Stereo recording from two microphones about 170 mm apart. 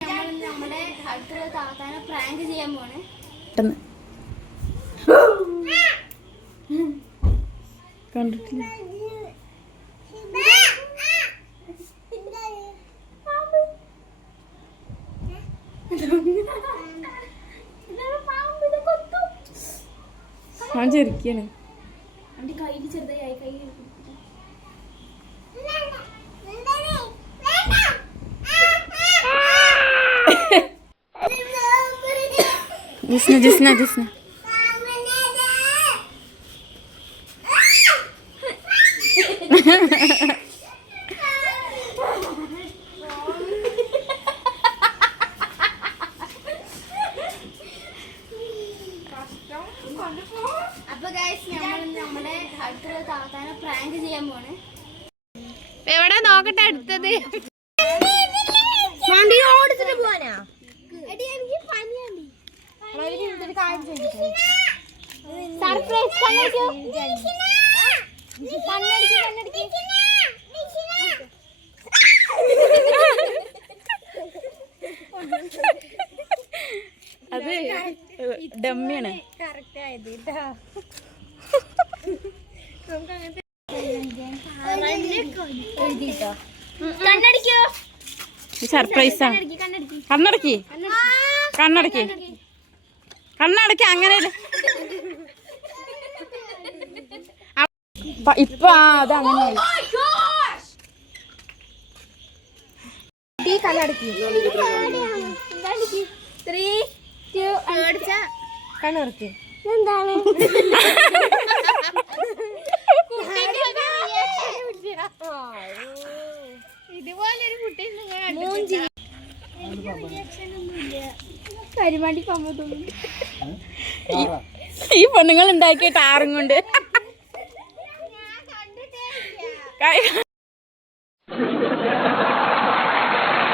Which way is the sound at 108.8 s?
5° left (ahead or behind).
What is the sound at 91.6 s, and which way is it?
Speech, 15° left (ahead or behind).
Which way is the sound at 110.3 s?
25° right (ahead or behind).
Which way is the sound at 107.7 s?
90° left.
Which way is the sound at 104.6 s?
25° left (ahead or behind).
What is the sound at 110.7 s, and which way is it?
Speech, centre (ahead or behind).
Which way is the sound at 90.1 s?
15° left (ahead or behind).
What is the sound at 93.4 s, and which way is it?
Speech, 15° left (ahead or behind).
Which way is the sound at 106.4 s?
20° right (ahead or behind).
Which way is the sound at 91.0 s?
25° left (ahead or behind).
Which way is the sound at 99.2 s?
Centre (ahead or behind).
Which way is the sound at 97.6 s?
20° left (ahead or behind).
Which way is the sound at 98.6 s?
30° left (ahead or behind).